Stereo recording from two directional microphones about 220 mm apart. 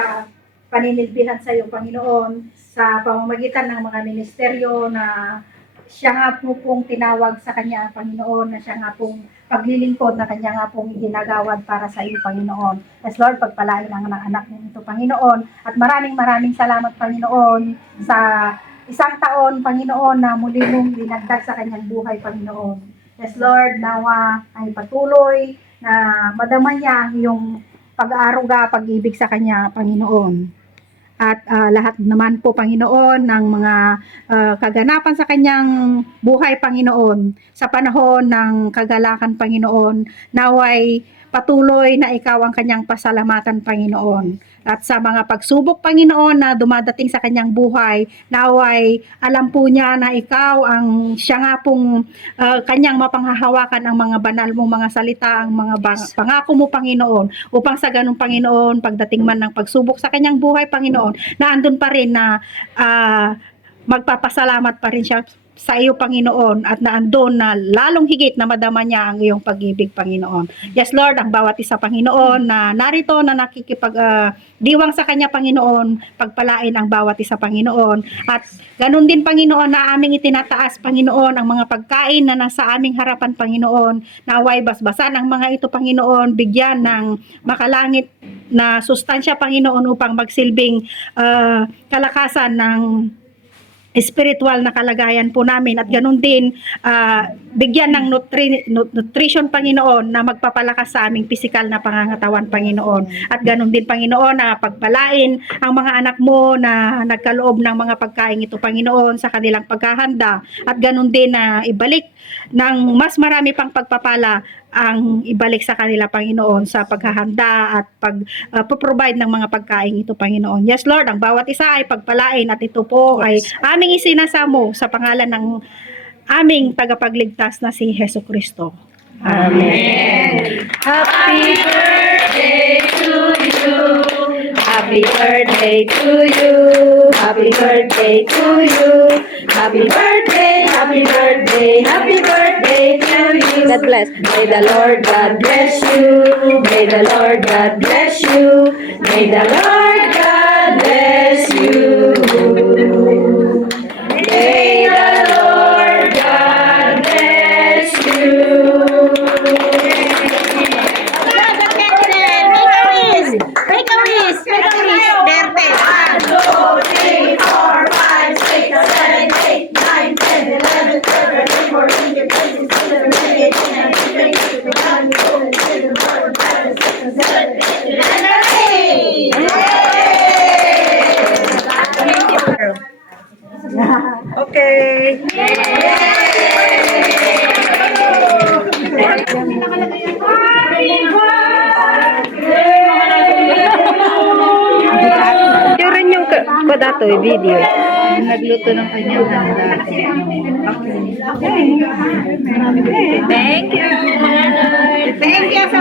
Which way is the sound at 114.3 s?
30° right (ahead or behind).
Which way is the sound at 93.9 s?
30° right (ahead or behind).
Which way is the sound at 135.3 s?
Centre (ahead or behind).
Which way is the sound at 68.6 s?
35° right (ahead or behind).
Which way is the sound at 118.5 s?
25° right (ahead or behind).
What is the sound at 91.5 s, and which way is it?
A woman's voice, 30° right (ahead or behind).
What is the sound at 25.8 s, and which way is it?
A woman's voice, 15° right (ahead or behind).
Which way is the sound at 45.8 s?
40° right (ahead or behind).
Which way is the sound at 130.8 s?
10° left (ahead or behind).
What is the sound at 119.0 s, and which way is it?
A woman's voice, 35° right (ahead or behind).